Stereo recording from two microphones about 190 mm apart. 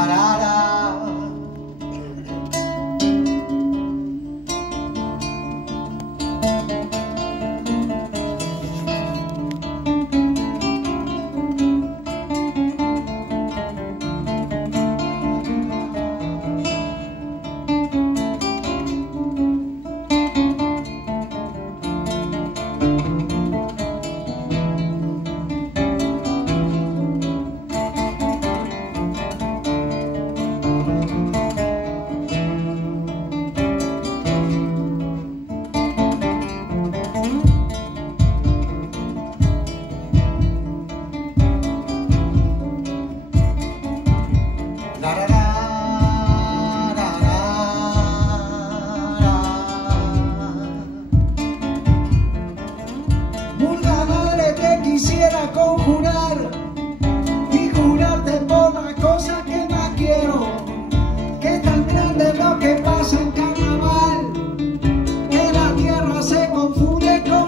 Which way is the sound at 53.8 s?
30° left (ahead or behind).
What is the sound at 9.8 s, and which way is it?
Music, 35° left (ahead or behind).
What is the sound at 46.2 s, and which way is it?
Music, 30° left (ahead or behind).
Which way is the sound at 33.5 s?
30° left (ahead or behind).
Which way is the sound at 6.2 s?
45° right (ahead or behind).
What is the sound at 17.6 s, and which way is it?
Music, 30° left (ahead or behind).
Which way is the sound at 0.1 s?
50° right (ahead or behind).